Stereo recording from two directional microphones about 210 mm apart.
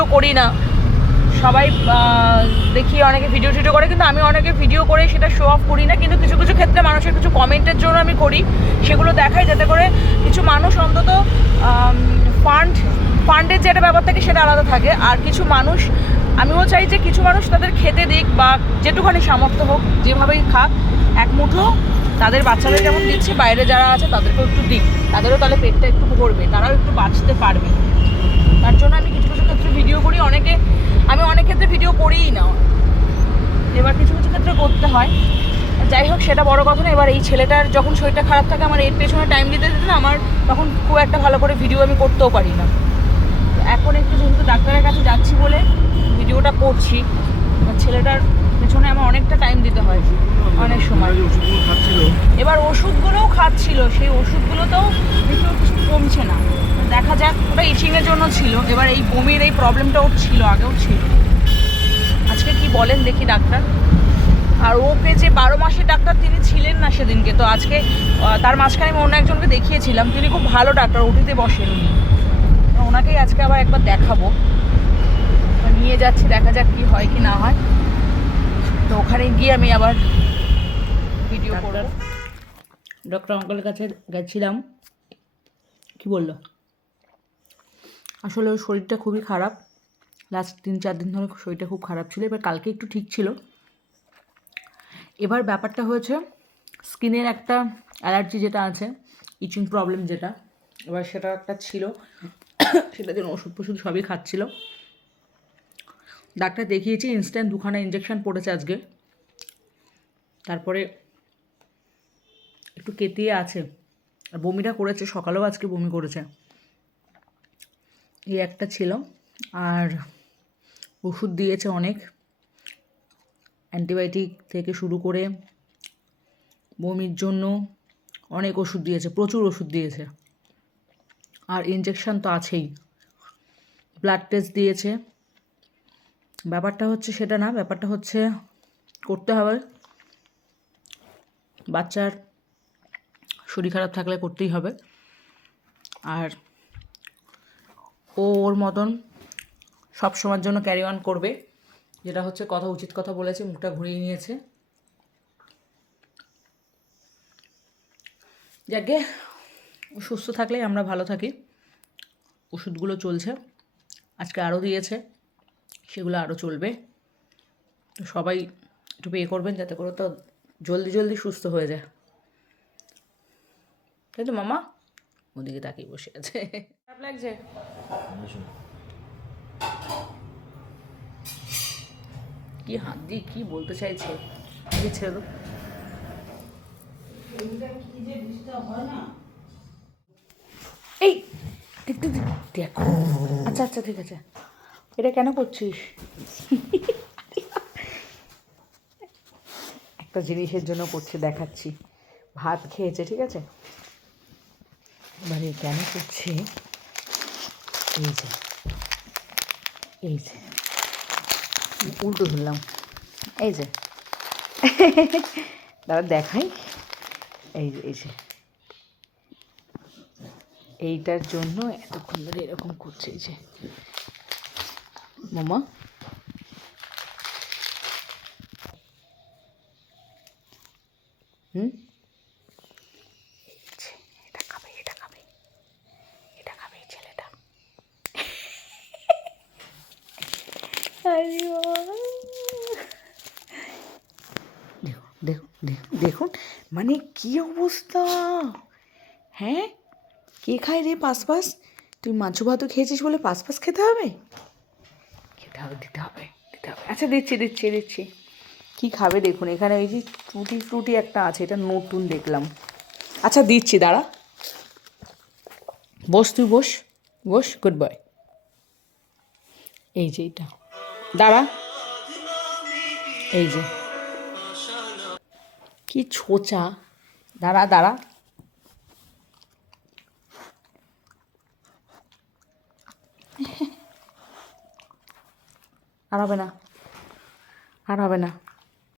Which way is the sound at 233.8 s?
5° left (ahead or behind).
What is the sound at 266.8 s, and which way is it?
Speech, 25° left (ahead or behind).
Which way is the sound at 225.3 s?
30° left (ahead or behind).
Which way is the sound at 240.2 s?
35° left (ahead or behind).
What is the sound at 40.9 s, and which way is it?
Speech, 5° right (ahead or behind).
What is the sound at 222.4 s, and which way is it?
Speech, 20° left (ahead or behind).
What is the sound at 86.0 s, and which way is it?
Speech, 25° right (ahead or behind).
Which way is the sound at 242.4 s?
20° left (ahead or behind).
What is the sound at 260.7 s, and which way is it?
Speech, 15° left (ahead or behind).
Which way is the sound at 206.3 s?
35° left (ahead or behind).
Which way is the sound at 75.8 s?
10° right (ahead or behind).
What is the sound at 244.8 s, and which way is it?
Speech, 20° left (ahead or behind).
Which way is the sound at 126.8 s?
15° right (ahead or behind).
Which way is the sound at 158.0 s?
10° left (ahead or behind).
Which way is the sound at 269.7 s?
30° left (ahead or behind).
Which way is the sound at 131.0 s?
15° right (ahead or behind).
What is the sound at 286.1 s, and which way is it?
A woman's voice, 10° right (ahead or behind).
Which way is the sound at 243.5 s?
Centre (ahead or behind).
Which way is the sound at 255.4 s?
5° left (ahead or behind).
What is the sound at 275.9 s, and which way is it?
Speech, 35° left (ahead or behind).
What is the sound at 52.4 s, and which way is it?
Speech, 10° right (ahead or behind).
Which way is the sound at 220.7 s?
Centre (ahead or behind).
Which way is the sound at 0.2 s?
5° right (ahead or behind).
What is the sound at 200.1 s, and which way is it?
A woman's voice, 20° left (ahead or behind).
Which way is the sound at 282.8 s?
Centre (ahead or behind).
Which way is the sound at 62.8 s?
5° right (ahead or behind).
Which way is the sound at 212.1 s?
30° left (ahead or behind).